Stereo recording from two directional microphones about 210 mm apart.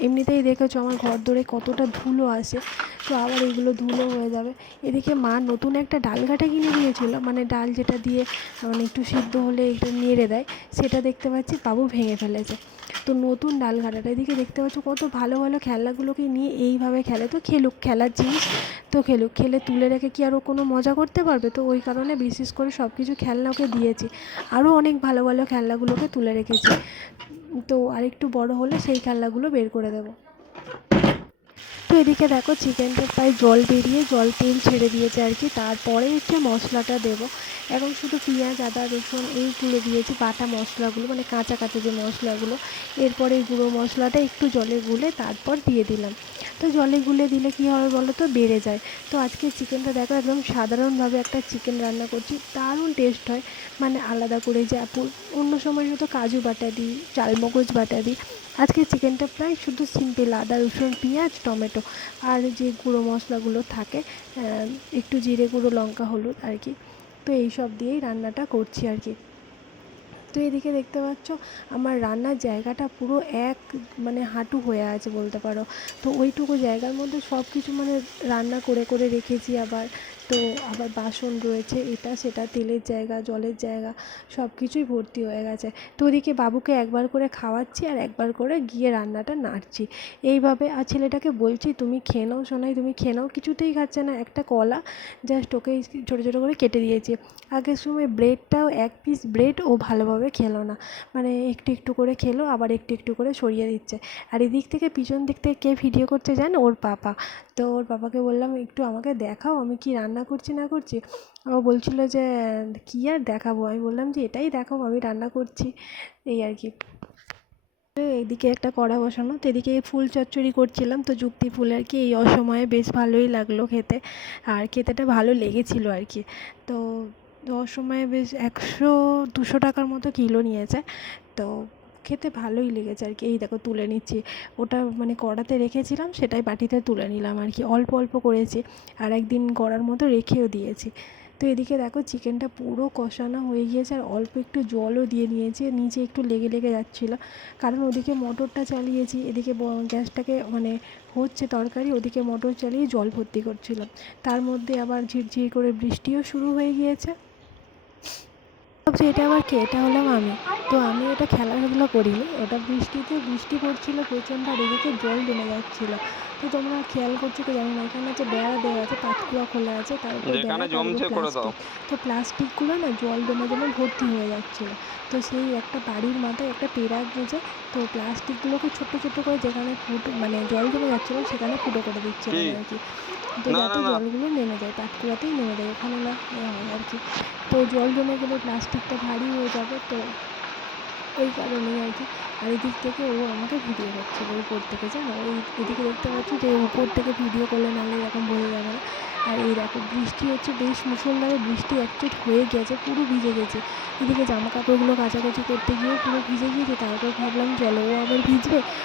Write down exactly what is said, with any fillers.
এমনিতেই দেখেছো আমার ঘর দৌড়ে কতটা ধুলো আসে, তো আবার এগুলো ধুলো হয়ে যাবে। এদিকে মা নতুন একটা ডালঘাটা কিনে দিয়েছিল, মানে ডাল যেটা দিয়ে মানে একটু সিদ্ধ হলে একটু নেড়ে দেয়, সেটা দেখতে পাচ্ছি বাবু ভেঙে ফেলেছে। তো নতুন ডালঘাটাটা এদিকে দেখতে পাচ্ছ কত ভালো ভালো খেলনাগুলোকে নিয়ে এইভাবে খেলে। তো খেলুক, খেলার জিনিস তো খেলুক, খেলে তুলে রেখে কি আরও কোনো মজা করতে পারবে? তো ওই কারণে বিশেষ করে সব কিছু খেলনা ওকে দিয়েছি। আরও অনেক ভালো ভালো খেলনাগুলোকে তুলে রেখেছি, তো আরেকটু বড় হলে সেই খেলনাগুলো বের করে দেবো। তো এদিকে দেখো চিকেনটা প্রায় জল বেরিয়ে জল তেল ছেড়ে দিয়েছে আর কি। তারপরে হচ্ছে মশলাটা দেবো। এখন শুধু পেঁয়াজ আদা রসুন এইগুলো দিয়েছি, বাটা মশলাগুলো মানে কাঁচা কাঁচা যে মশলাগুলো। এরপরে গুঁড়ো মশলাটা একটু জলে গুলে তারপর দিয়ে দিলাম। তো জলে গুলে দিলে কী হবে বলো তো, বেড়ে যায়। তো আজকে চিকেনটা দেখো একদম সাধারণভাবে একটা চিকেন রান্না করছি, দারুণ টেস্ট হয়, মানে আলাদা করে যে আপু অন্য সময় হয়তো কাজু বাটা দিই, চালমগজ বাটা দিই, আজকে চিকেনটা প্রায় শুধু সিম্পল আদা রসুন পেঁয়াজ টমেটো আর যে গুঁড়ো মশলাগুলো থাকে, একটু জিরে গুঁড়ো লঙ্কা হলুদ আর কি, তো এইসব দিয়েই রান্নাটা করছি আর কি। তো এদিকে দেখতে পাচ্ছ আমার রান্নার জায়গাটা পুরো এক মানে হাঁটু হয়ে আছে বলতে পারো। তো ওইটুকু জায়গার মধ্যে সব কিছু মানে রান্না করে করে রেখেছি। আবার তো আবার বাসন রয়েছে, এটা সেটা তেলের জায়গা জলের জায়গা সব কিছুই ভর্তি হয়ে গেছে। তো ওদিকে বাবুকে একবার করে খাওয়াচ্ছি আর একবার করে গিয়ে রান্নাটা নাড়ছি এইভাবে। আর ছেলেটাকে বলছি তুমি খেয়ে নাও সোনাই, তুমি খেয়ে নাও, কিছুতেই খাচ্ছে না। একটা কলা জাস্ট ওকে ছোটো ছোটো করে কেটে দিয়েছি। আগের সময় ব্রেডটাও এক পিস ব্রেড ও ভালোভাবে খেলো না, মানে একটু একটু করে খেলো আবার একটু একটু করে সরিয়ে দিচ্ছে। আর এদিক থেকে পিছন দিক থেকে কে ভিডিও করছে জানো? ওর পাপা। তো ওর পাপাকে বললাম একটু আমাকে দেখাও আমি কি রান্না করছি না করছি। ও বলছিল যে কী আর দেখাবো, আমি বললাম যে এটাই দেখাও আমি রান্না করছি, এই আর কি। এদিকে একটা কড়া বসানো, তো এদিকে ফুল চচ্চড়ি করছিলাম, তো যুক্তি ফুল আর কি। এই অসময়ে বেশ ভালোই লাগলো খেতে, আর খেতেটা ভালো লেগেছিলো আর কি। তো অসময়ে বেশ একশো দুশো টাকার মতো কিলো নিয়েছে, তো খেতে ভালোই লেগেছে আর কি। এই দেখো তুলে নিচ্ছি, ওটা মানে কড়াতে রেখেছিলাম সেটাই বাটিতে তুলে নিলাম আর কি। অল্প অল্প করেছি আর একদিন করার মতো রেখেও দিয়েছি। তো এদিকে দেখো চিকেনটা পুরো কষানো হয়ে গিয়েছে আর অল্প একটু জলও দিয়ে নিয়েছি, নিচে একটু লেগে লেগে যাচ্ছিলো কারণ ওদিকে মোটরটা চালিয়েছি, এদিকে গ্যাসটাকে মানে হচ্ছে তরকারি, ওদিকে মোটর চালিয়ে জল ভর্তি করছিলাম। তার মধ্যে আবার ঝিরঝির করে বৃষ্টিও শুরু হয়ে গিয়েছে। ভাবছি এটা আবার কে? এটা হলাম আমি। তো আমি এটা খেলাধুলো করিনি, ওটা বৃষ্টিতে বৃষ্টি পড়ছিলো প্রচণ্ড, আর এদিকে জল জমে যাচ্ছিলো। তো তোমরা খেয়াল করছো কি জানি না, এখানে হচ্ছে বেড়া দেওয়া আছে, পাতকুয়া খোলা আছে, তার উপর প্লাস্টিক। তো প্লাস্টিকগুলো না জল জমে জমে ভর্তি হয়ে যাচ্ছিলো। তো সেই একটা বাড়ির মাথায় একটা পেরাক গেছে, তো প্লাস্টিকগুলোকে ছোট্টো ছোট্টো করে যেখানে ফুটো মানে জল জমে যাচ্ছিলো সেখানে ফুটো করে দিচ্ছিল আর কি। তো যাতে জলগুলো নেমে যায়, পাতকুয়াতেই নেমে যায়, ওখানে না হয় আর কি। তো জল জমে গেলে প্লাস্টিকটা ভারী হয়ে যাবে, তো ওই কারণেই আর কি। আর এদিক থেকে ও আমাকে ভিডিও করছিল উপর থেকে, জানো ওই এদিকে দেখতে পাচ্ছি যে উপর থেকে ভিডিও করলে নাহলে এরকম বোঝা যাবে না। আর এই দেখো বৃষ্টি হচ্ছে, বেশ মুষলধারে বৃষ্টি একচুট হয়ে গেছে, পুরো ভিজে গেছে। এদিকে জামা কাপড়গুলো কাচাকাচি করতে গিয়েও পুরো ভিজে গিয়েছে, তারপর ভাবলাম চলো ও আবার ভিজবে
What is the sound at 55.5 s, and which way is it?
Speech, 40° left (ahead or behind).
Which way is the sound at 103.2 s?
40° left (ahead or behind).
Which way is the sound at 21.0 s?
55° left (ahead or behind).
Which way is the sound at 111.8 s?
55° left (ahead or behind).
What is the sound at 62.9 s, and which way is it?
Speech, 40° left (ahead or behind).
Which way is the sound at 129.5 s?
60° left (ahead or behind).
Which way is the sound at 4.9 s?
45° left (ahead or behind).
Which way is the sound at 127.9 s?
55° left (ahead or behind).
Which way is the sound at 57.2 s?
45° left (ahead or behind).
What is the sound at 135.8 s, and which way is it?
A woman's voice, 40° left (ahead or behind).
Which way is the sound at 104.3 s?
50° left (ahead or behind).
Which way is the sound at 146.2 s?
50° left (ahead or behind).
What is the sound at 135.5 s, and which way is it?
Speech, 60° left (ahead or behind).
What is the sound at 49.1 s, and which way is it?
Stir, 45° left (ahead or behind).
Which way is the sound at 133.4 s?
35° left (ahead or behind).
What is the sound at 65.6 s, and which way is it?
Speech, 40° left (ahead or behind).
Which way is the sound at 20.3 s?
35° left (ahead or behind).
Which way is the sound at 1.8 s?
40° left (ahead or behind).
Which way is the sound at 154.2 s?
40° left (ahead or behind).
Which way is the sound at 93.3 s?
55° left (ahead or behind).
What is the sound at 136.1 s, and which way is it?
Speech, 60° left (ahead or behind).